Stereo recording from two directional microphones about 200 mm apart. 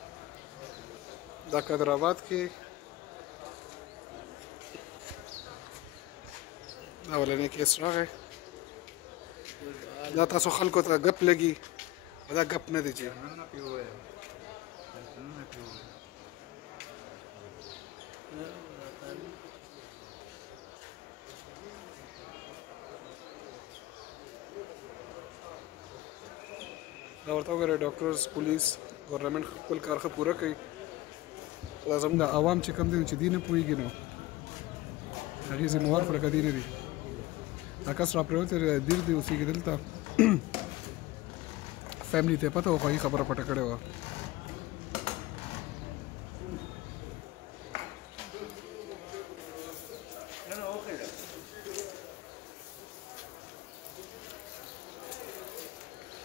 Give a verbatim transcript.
دا قدرآباد کې دا ولنې کیس راغی. دا تاسو خلکو ته ګپ لګي، دا ګپ نه دی چې دا ورته وګورئ ډاکټرز، پولیس، ګورنمنټ خپل کار ښه پوره کوي. دا زموږ عوام چې کوم دي چې دې نه پوهېږي نو هغې ذموار خو لکه دې نه دي. دا کس را پرېوتی دی، دیر دی اوسېږي دلته. فیملي ته یې پته وه خو هغې خبره پټه کړې وه.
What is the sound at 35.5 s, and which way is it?
Speech, 5° left (ahead or behind).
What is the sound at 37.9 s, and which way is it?
Speech, 5° left (ahead or behind).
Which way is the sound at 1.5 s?
5° left (ahead or behind).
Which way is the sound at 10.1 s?
35° left (ahead or behind).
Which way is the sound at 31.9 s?
10° left (ahead or behind).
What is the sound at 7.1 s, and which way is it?
Speech, 25° left (ahead or behind).